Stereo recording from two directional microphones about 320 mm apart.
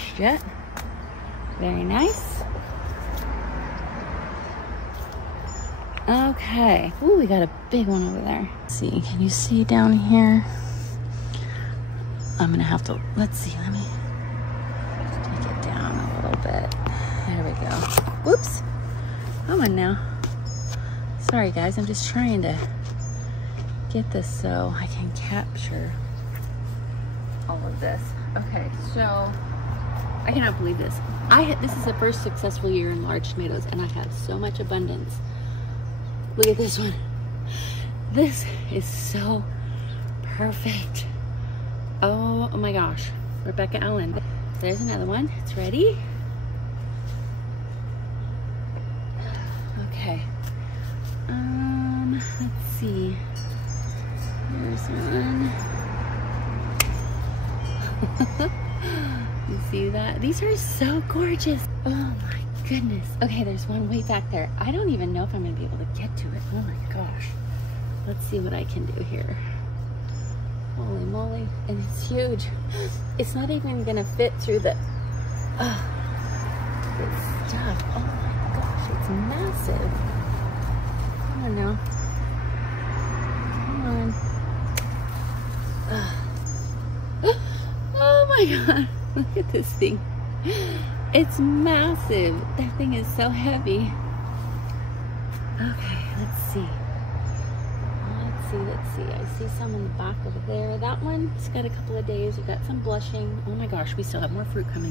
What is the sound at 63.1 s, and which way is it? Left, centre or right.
A woman's voice, left.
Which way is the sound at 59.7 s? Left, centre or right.
Left.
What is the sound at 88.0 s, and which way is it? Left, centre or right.
Speech, left.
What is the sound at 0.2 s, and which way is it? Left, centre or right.
Speech, left.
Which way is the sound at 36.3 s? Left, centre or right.
Centre.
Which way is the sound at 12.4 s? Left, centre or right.
Centre.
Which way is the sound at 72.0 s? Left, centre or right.
Centre.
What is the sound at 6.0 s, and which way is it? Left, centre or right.
Speech, left.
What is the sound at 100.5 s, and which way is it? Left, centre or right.
Speech, centre.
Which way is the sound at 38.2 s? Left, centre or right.
Left.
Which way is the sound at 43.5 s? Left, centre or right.
Left.